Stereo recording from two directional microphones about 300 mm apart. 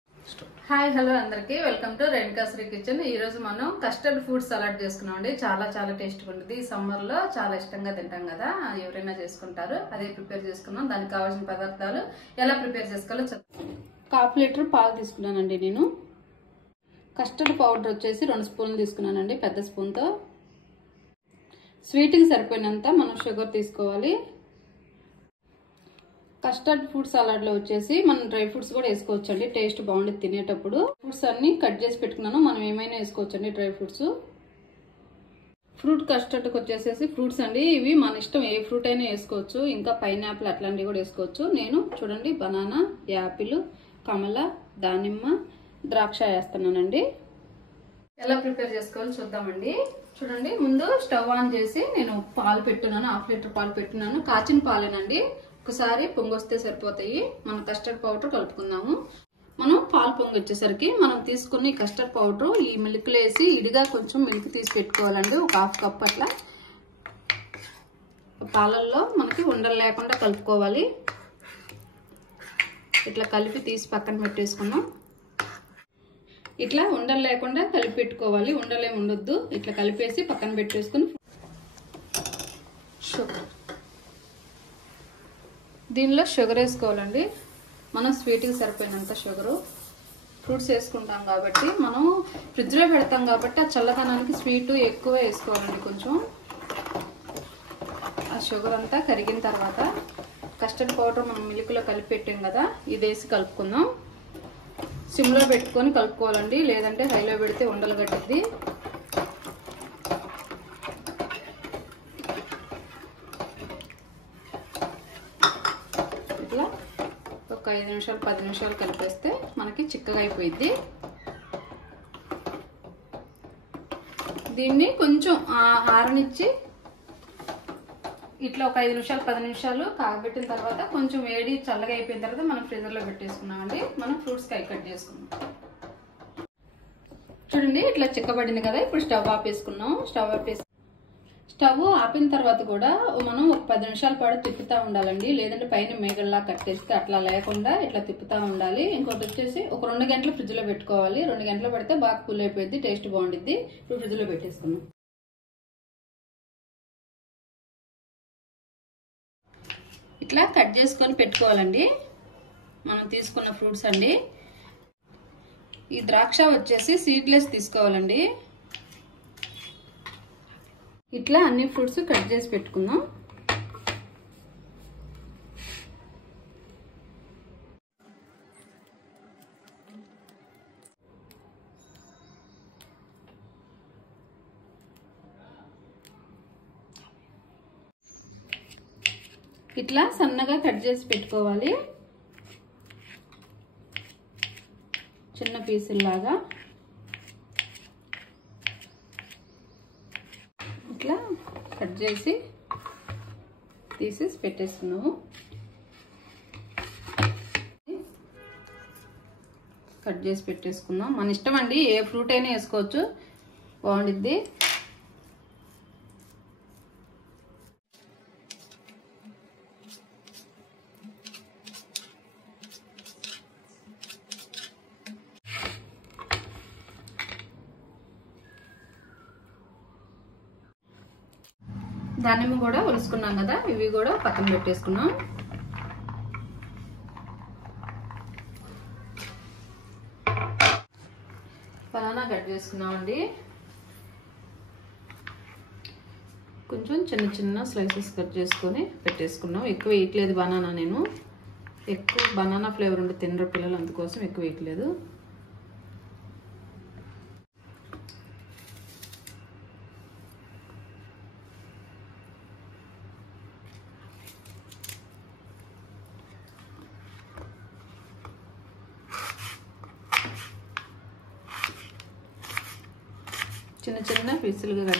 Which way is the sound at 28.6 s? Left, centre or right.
Centre.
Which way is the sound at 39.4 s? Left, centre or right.
Centre.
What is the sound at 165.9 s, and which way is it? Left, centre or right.
A woman's voice, right.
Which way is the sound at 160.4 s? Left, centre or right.
Right.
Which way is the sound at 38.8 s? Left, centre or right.
Centre.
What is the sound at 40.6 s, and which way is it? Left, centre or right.
Speech, centre.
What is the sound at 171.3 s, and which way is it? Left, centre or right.
A woman's voice, centre.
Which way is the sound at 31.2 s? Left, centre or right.
Centre.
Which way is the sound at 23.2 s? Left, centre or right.
Centre.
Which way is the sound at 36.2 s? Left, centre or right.
Centre.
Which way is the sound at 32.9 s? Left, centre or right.
Centre.